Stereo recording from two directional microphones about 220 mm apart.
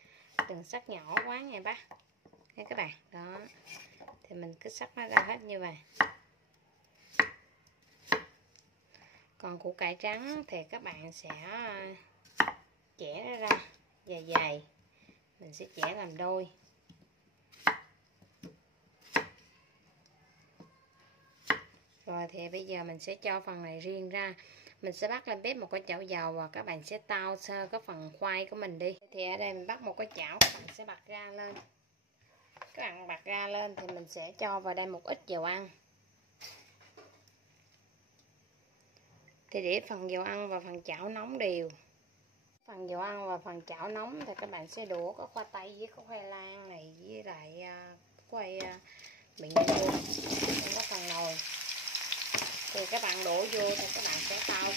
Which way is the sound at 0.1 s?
55° right (ahead or behind).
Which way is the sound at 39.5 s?
35° right (ahead or behind).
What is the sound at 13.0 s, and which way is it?
A woman's voice, 55° right (ahead or behind).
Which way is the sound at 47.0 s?
45° right (ahead or behind).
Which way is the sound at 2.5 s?
55° right (ahead or behind).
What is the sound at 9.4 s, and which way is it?
A woman's voice, 50° right (ahead or behind).